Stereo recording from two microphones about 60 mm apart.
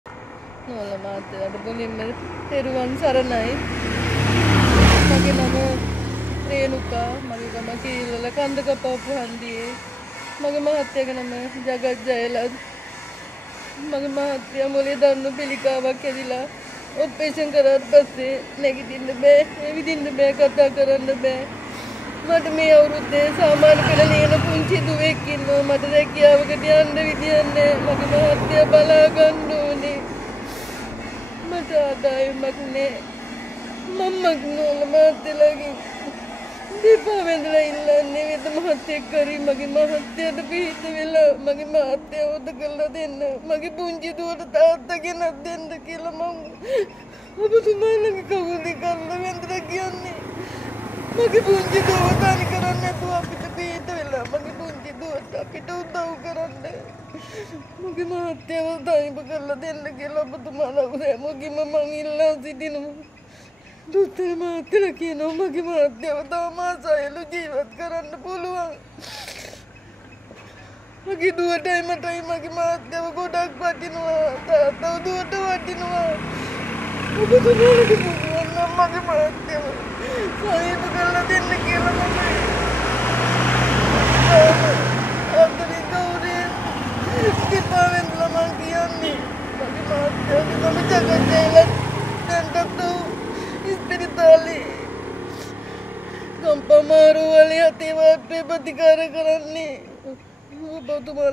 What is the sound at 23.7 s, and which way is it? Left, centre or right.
Speech, right.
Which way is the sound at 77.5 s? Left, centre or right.
Right.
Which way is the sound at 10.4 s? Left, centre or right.
Centre.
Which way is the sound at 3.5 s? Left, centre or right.
Left.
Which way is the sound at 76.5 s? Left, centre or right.
Left.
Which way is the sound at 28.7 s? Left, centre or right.
Centre.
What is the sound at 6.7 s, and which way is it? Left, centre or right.
Speech, right.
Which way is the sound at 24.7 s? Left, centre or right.
Centre.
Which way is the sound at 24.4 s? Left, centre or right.
Left.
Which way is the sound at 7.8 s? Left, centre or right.
Centre.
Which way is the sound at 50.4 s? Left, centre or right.
Right.